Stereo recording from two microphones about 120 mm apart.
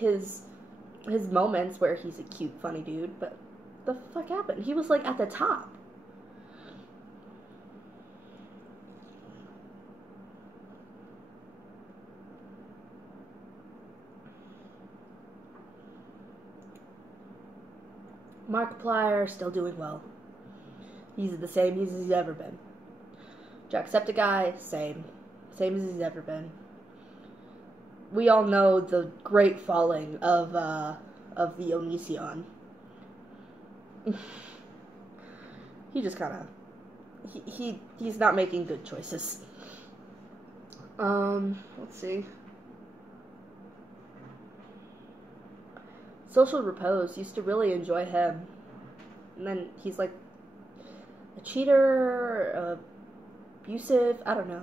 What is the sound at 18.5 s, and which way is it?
Speech, 20° right (ahead or behind).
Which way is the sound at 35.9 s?
10° right (ahead or behind).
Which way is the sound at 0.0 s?
15° right (ahead or behind).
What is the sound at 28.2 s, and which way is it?
Speech, 10° right (ahead or behind).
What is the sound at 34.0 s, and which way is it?
Speech, 10° right (ahead or behind).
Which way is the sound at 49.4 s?
15° right (ahead or behind).